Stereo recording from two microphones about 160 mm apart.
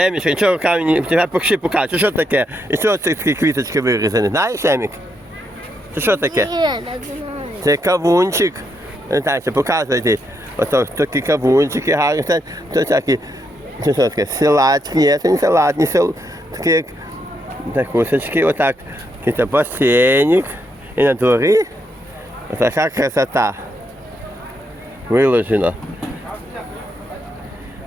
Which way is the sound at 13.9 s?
20° right (ahead or behind).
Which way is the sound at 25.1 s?
10° right (ahead or behind).